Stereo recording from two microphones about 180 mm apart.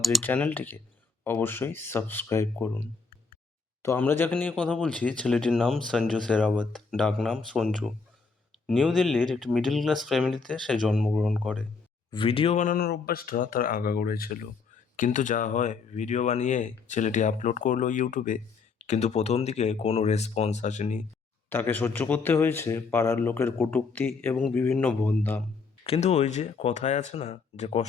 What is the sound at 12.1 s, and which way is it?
Speech, 30° left (ahead or behind).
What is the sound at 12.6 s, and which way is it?
Speech, 60° left (ahead or behind).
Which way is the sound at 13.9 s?
55° left (ahead or behind).